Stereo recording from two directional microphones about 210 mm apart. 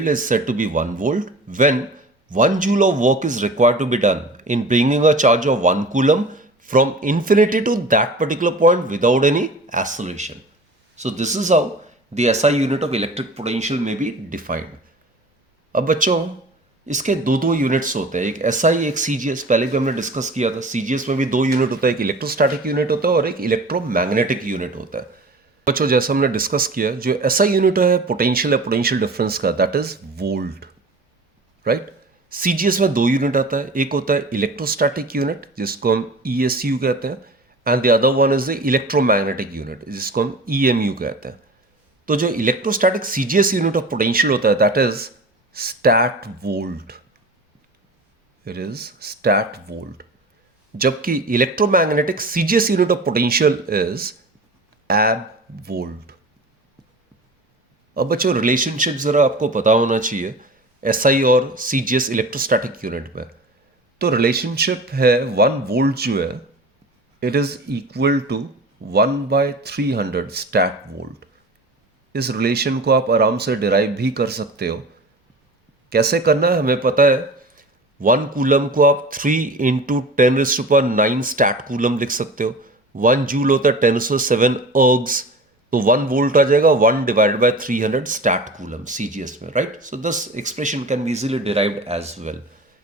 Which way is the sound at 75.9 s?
50° right (ahead or behind).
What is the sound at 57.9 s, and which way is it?
Speech, 45° right (ahead or behind).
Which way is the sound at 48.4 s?
45° right (ahead or behind).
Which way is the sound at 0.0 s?
40° right (ahead or behind).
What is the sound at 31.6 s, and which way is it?
Speech, 45° right (ahead or behind).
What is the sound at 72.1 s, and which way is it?
Speech, 50° right (ahead or behind).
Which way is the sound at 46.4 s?
50° right (ahead or behind).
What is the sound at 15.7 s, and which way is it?
Speech, 40° right (ahead or behind).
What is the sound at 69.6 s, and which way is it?
Speech, 50° right (ahead or behind).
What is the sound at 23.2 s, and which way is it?
Speech, 45° right (ahead or behind).